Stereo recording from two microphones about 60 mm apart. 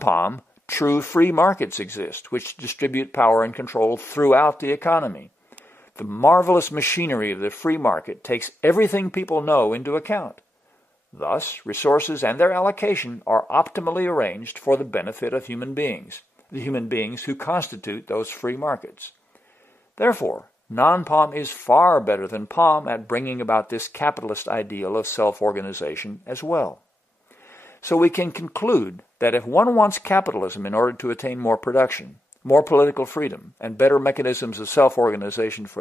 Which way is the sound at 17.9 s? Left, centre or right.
Left.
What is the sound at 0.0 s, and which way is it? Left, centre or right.
Speech, left.